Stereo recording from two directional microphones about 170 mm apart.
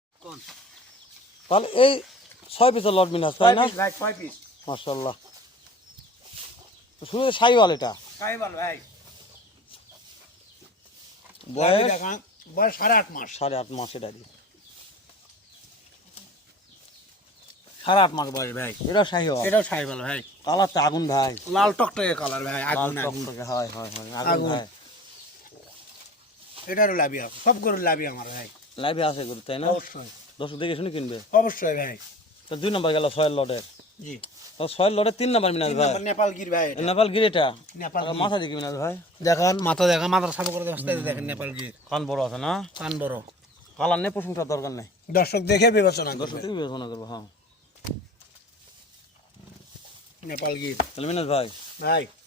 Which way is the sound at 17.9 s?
30° left (ahead or behind).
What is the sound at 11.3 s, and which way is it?
Speech, 35° left (ahead or behind).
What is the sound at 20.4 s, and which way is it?
Speech, 25° left (ahead or behind).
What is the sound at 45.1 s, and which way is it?
Speech, 65° left (ahead or behind).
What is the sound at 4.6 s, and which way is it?
Speech, 30° left (ahead or behind).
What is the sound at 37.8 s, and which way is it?
Speech, 55° left (ahead or behind).